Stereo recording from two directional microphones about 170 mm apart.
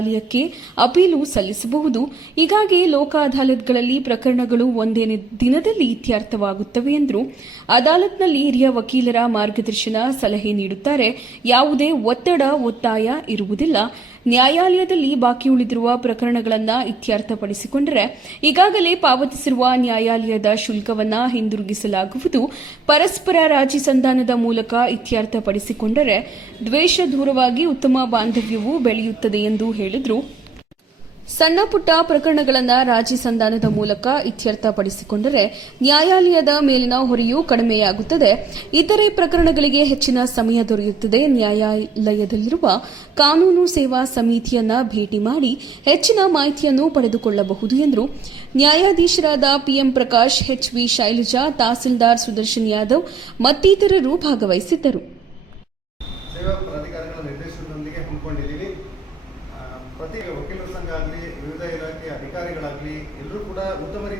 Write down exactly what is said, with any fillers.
ನ್ಯಾಯಾಲಯಕ್ಕೆ ಅಪೀಲು ಸಲ್ಲಿಸಬಹುದು. ಹೀಗಾಗಿ ಲೋಕ ಅದಾಲತ್ಗಳಲ್ಲಿ ಪ್ರಕರಣಗಳು ಒಂದೇ ದಿನದಲ್ಲಿ ಇತ್ಯರ್ಥವಾಗುತ್ತವೆ ಎಂದರು. ಅದಾಲತ್ನಲ್ಲಿ ಹಿರಿಯ ವಕೀಲರ ಮಾರ್ಗದರ್ಶನ, ಸಲಹೆ ನೀಡುತ್ತಾರೆ. ಯಾವುದೇ ಒತ್ತಡ, ಒತ್ತಾಯ ಇರುವುದಿಲ್ಲ. ನ್ಯಾಯಾಲಯದಲ್ಲಿ ಬಾಕಿ ಉಳಿದಿರುವ ಪ್ರಕರಣಗಳನ್ನು ಇತ್ಯರ್ಥಪಡಿಸಿಕೊಂಡರೆ ಈಗಾಗಲೇ ಪಾವತಿಸಿರುವ ನ್ಯಾಯಾಲಯದ ಶುಲ್ಕವನ್ನು ಹಿಂದಿರುಗಿಸಲಾಗುವುದು. ಪರಸ್ಪರ ರಾಜಿ ಸಂಧಾನದ ಮೂಲಕ ಇತ್ಯರ್ಥಪಡಿಸಿಕೊಂಡರೆ ದ್ವೇಷ ದೂರವಾಗಿ ಉತ್ತಮ ಬಾಂಧವ್ಯವು ಬೆಳೆಯುತ್ತದೆ ಎಂದು ಹೇಳಿದರು. ಸಣ್ಣ ಪುಟ್ಟ ಪ್ರಕರಣಗಳನ್ನು ರಾಜಿ ಸಂಧಾನದ ಮೂಲಕ ಇತ್ಯರ್ಥಪಡಿಸಿಕೊಂಡರೆ ನ್ಯಾಯಾಲಯದ ಮೇಲಿನ ಹೊರೆಯೂ ಕಡಿಮೆಯಾಗುತ್ತದೆ. ಇತರೆ ಪ್ರಕರಣಗಳಿಗೆ ಹೆಚ್ಚಿನ ಸಮಯ ದೊರೆಯುತ್ತದೆ. ನ್ಯಾಯಾಲಯದಲ್ಲಿರುವ ಕಾನೂನು ಸೇವಾ ಸಮಿತಿಯನ್ನ ಭೇಟಿ ಮಾಡಿ ಹೆಚ್ಚಿನ ಮಾಹಿತಿಯನ್ನು ಪಡೆದುಕೊಳ್ಳಬಹುದು ಎಂದರು. ನ್ಯಾಯಾಧೀಶರಾದ PM Prakash, H V Shailaja, tahsildar Sudarshan Yadav ಮತ್ತಿತರರು ಭಾಗವಹಿಸಿದ್ದರು. ಪ್ರತಿ ವಕೀಲರ ಸಂಘ ಆಗಲಿ, ವಿವಿಧ ಇಲಾಖೆಯ ಅಧಿಕಾರಿಗಳಾಗಲಿ ಎಲ್ಲರೂ ಕೂಡ ಉತ್ತಮ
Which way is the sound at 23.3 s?
15° right (ahead or behind).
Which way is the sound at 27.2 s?
20° right (ahead or behind).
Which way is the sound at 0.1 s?
15° right (ahead or behind).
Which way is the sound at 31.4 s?
20° right (ahead or behind).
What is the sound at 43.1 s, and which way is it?
A woman's voice, 20° right (ahead or behind).